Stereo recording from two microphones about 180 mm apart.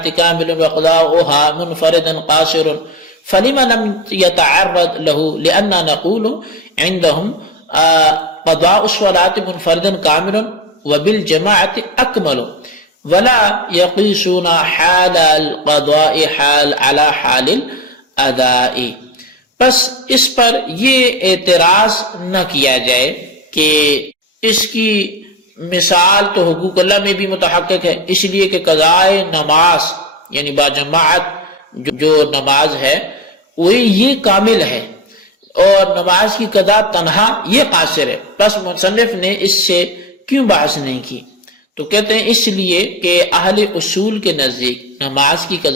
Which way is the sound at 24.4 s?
50° left (ahead or behind).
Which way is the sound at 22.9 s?
50° left (ahead or behind).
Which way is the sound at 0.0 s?
50° left (ahead or behind).